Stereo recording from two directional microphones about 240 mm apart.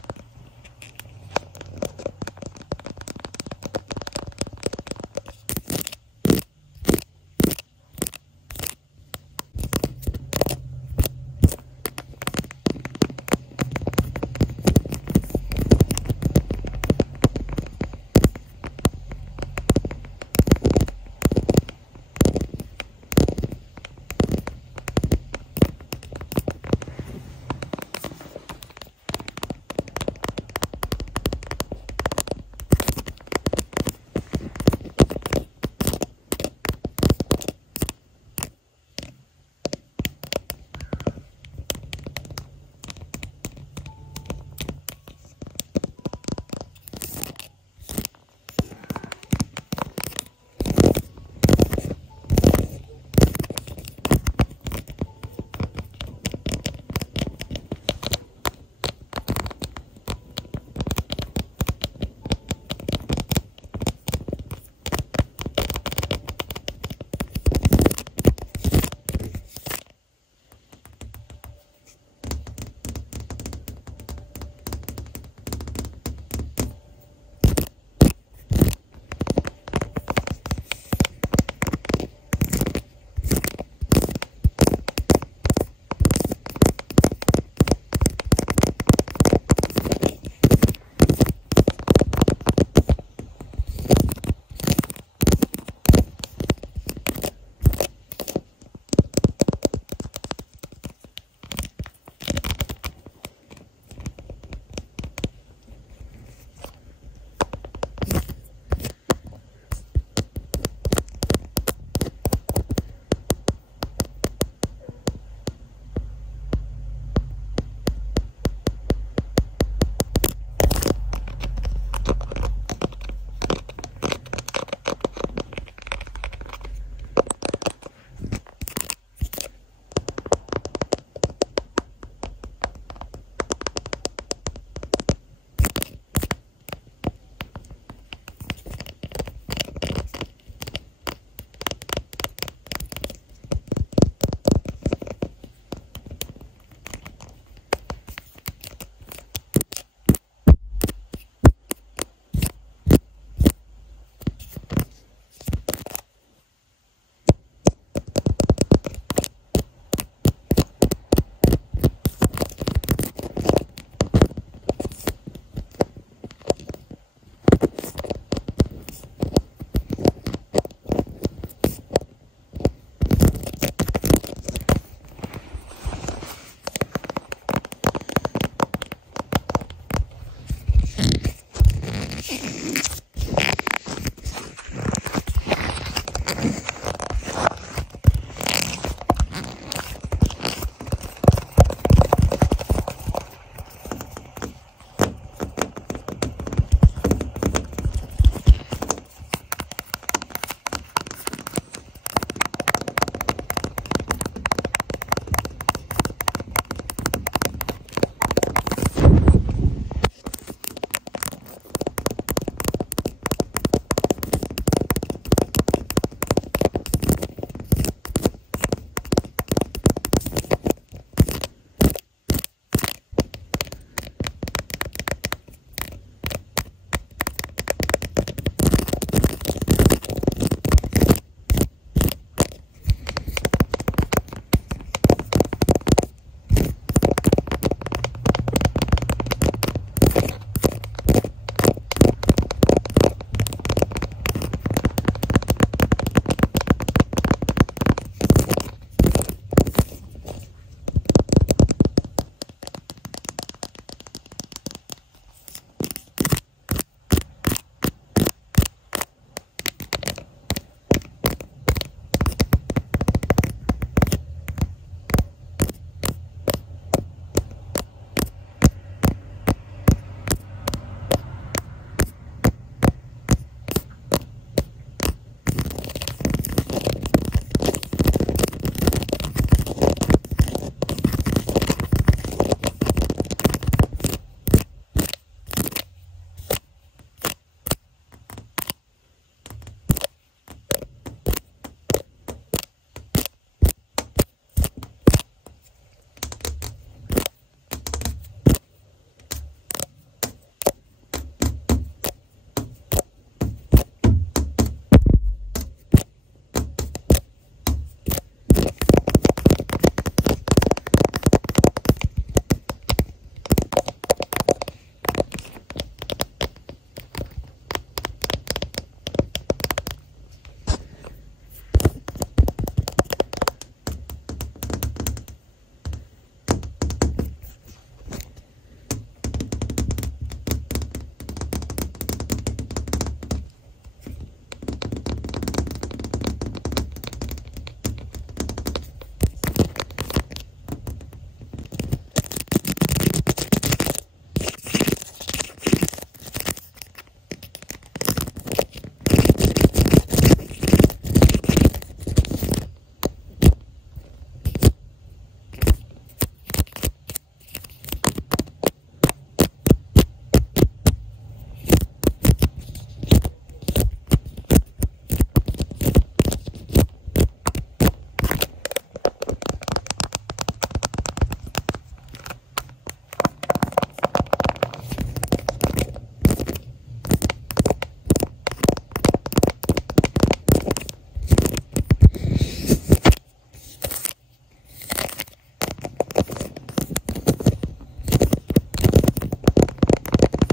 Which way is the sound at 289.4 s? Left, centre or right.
Centre.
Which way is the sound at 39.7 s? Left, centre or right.
Centre.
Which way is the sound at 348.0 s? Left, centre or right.
Centre.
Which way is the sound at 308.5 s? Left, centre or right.
Centre.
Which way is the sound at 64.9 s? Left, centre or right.
Centre.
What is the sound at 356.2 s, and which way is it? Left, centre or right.
Tearing, centre.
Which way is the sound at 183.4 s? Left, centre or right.
Centre.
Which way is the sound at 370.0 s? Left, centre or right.
Centre.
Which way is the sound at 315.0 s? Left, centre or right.
Centre.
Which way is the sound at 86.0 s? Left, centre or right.
Centre.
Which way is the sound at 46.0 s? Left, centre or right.
Right.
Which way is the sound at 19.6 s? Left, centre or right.
Centre.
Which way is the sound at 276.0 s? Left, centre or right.
Centre.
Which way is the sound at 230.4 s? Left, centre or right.
Centre.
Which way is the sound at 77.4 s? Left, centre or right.
Centre.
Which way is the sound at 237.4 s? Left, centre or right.
Centre.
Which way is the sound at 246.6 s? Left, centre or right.
Right.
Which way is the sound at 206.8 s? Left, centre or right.
Centre.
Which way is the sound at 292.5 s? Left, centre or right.
Centre.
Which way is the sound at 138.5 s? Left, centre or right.
Centre.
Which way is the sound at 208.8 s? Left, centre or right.
Centre.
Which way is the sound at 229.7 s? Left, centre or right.
Centre.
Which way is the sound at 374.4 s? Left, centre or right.
Centre.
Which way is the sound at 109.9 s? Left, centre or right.
Centre.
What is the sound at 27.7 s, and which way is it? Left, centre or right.
Fireworks, centre.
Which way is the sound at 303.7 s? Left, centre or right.
Centre.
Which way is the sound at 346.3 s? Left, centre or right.
Centre.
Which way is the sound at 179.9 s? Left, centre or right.
Centre.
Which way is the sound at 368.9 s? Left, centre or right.
Centre.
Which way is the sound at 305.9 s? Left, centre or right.
Centre.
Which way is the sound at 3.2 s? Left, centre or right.
Centre.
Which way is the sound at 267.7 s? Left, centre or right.
Centre.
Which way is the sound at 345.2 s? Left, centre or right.
Centre.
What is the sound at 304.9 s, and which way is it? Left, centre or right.
Music, centre.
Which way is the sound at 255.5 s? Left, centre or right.
Centre.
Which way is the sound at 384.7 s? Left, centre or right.
Centre.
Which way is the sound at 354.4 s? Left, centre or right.
Centre.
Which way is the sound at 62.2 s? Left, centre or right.
Left.